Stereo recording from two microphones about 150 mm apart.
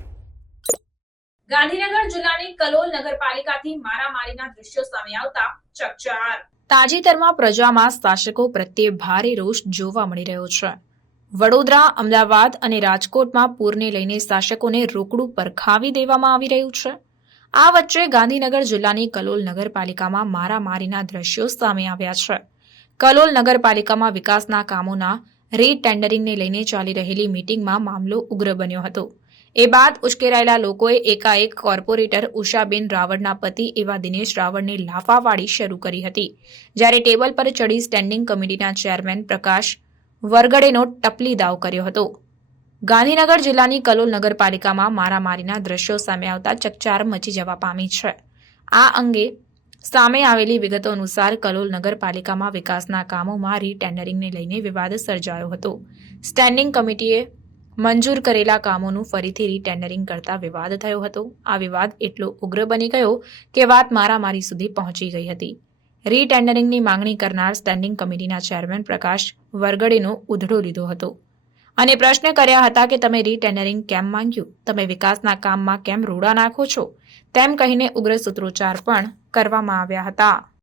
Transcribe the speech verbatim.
ગાંધીનગર જિલ્લાની કલોલ નગરપાલિકાથી મારામારીના દ્રશ્યો સામે આવતા ચકચાર. તાજેતરમાં પ્રજામાં શાસકો પ્રત્યે ભારે રોષ જોવા મળી રહ્યો છે. વડોદરા, અમદાવાદ અને રાજકોટમાં પૂરને લઈને શાસકોને રોકડું પરખાવી દેવામાં આવી રહ્યું છે. આ વચ્ચે ગાંધીનગર જિલ્લાની કલોલ નગરપાલિકામાં મારામારીના દ્રશ્યો સામે આવ્યા છે. કલોલ નગરપાલિકામાં વિકાસના કામોના રીટેન્ડરિંગને લઈને ચાલી રહેલી મીટિંગમાં મામલો ઉગ્ર બન્યો હતો. એ બાદ ઉશ્કેરાયેલા લોકોએ એકાએક કોર્પોરેટર ઉષાબેન રાવળના પતિ એવા દિનેશ રાવળને લાફાવાળી શરૂ કરી હતી. જ્યારે ટેબલ પર ચડી સ્ટેન્ડિંગ કમિટીના ચેરમેન પ્રકાશ વરગડેનો ટપલી દાવ કર્યો હતો. ગાંધીનગર જિલ્લાની કલોલ નગરપાલિકામાં મારામારીના દ્રશ્યો સામે આવતા ચકચાર મચી જવા પામી છે. આ અંગે સામે આવેલી વિગતો અનુસાર કલોલ નગરપાલિકામાં વિકાસના કામોમાં રીટેન્ડરિંગને લઈને વિવાદ સર્જાયો હતો. સ્ટેન્ડિંગ કમિટીએ મંજૂર કરેલા કામોનું ફરીથી રીટેન્ડરિંગ કરતા વિવાદ થયો હતો. આ વિવાદ એટલો ઉગ્ર બની ગયો કે વાત મારામારી સુધી પહોંચી ગઈ હતી. રીટેન્ડરિંગની માંગણી કરનાર સ્ટેન્ડિંગ કમિટીના ચેરમેન પ્રકાશ વરગડેનો ઉધડો લીધો હતો અને પ્રશ્ન કર્યા હતા કે તમે રીટેન્ડરિંગ કેમ માંગ્યું, તમે વિકાસના કામમાં કેમ રોડા નાખો છો, તેમ કહીને ઉગ્ર સૂત્રોચ્ચાર પણ કરવામાં આવ્યા હતા.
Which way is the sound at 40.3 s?
25° right (ahead or behind).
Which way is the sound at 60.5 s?
30° right (ahead or behind).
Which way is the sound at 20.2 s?
30° right (ahead or behind).